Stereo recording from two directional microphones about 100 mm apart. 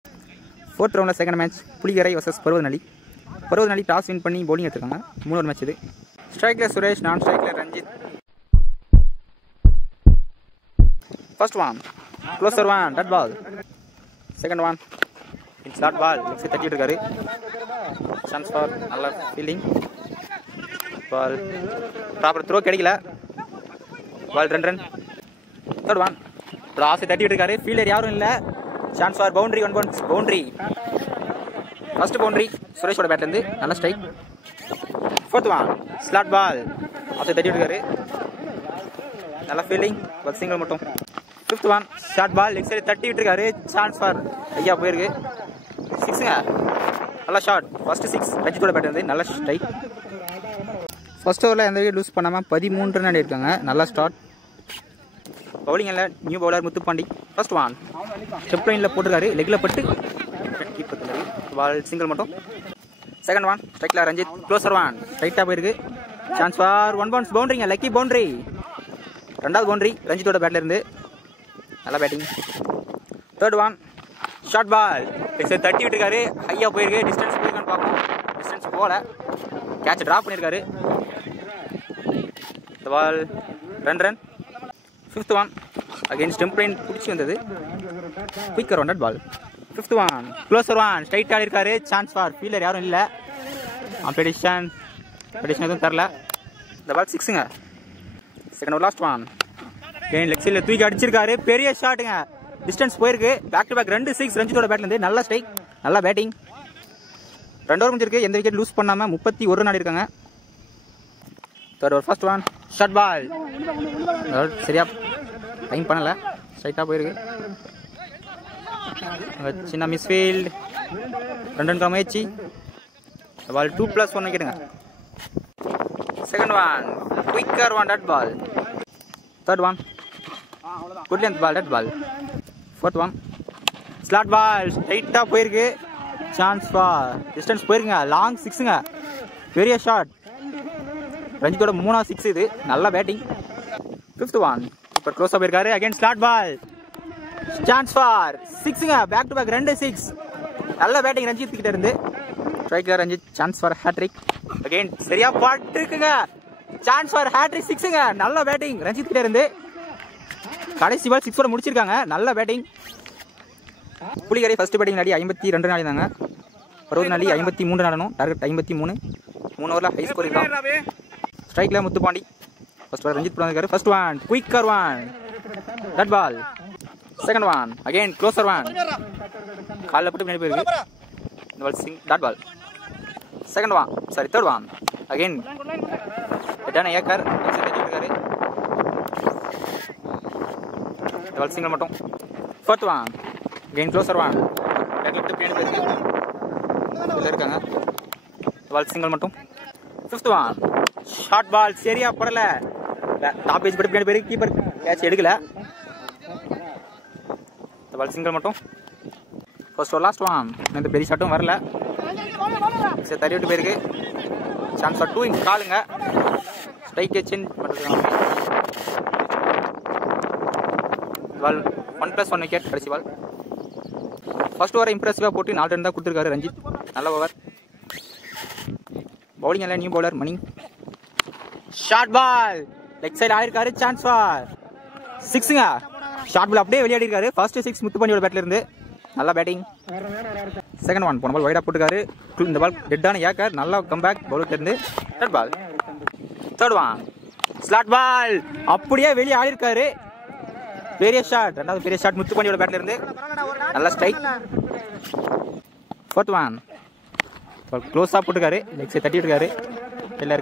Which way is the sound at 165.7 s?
20° left (ahead or behind).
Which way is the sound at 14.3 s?
20° left (ahead or behind).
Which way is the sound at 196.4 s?
50° right (ahead or behind).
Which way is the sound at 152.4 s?
45° left (ahead or behind).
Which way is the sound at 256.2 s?
15° left (ahead or behind).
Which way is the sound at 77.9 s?
20° right (ahead or behind).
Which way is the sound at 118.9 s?
15° left (ahead or behind).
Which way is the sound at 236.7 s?
20° left (ahead or behind).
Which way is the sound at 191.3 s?
20° left (ahead or behind).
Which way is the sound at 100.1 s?
15° left (ahead or behind).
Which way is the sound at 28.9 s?
25° left (ahead or behind).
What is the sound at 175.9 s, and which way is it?
A man's voice, 20° left (ahead or behind).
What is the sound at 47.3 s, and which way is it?
Speech, 15° left (ahead or behind).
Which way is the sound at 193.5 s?
30° left (ahead or behind).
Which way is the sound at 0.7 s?
20° left (ahead or behind).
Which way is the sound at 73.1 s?
20° left (ahead or behind).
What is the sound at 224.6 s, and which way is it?
Speech, 15° left (ahead or behind).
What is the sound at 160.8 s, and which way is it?
Speech, 15° left (ahead or behind).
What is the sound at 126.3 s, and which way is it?
A man's voice, 20° left (ahead or behind).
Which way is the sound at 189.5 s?
60° left (ahead or behind).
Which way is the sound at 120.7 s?
45° right (ahead or behind).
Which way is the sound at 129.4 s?
20° left (ahead or behind).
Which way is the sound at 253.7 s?
20° left (ahead or behind).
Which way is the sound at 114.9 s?
35° right (ahead or behind).